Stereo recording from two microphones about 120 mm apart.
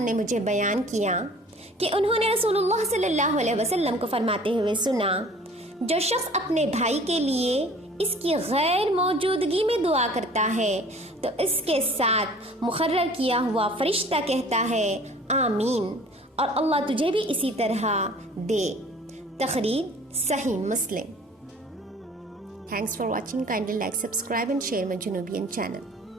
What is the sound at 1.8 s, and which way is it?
A woman's voice, 50° right (ahead or behind).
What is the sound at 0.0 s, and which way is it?
A woman's voice, 90° right.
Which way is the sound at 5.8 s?
60° right (ahead or behind).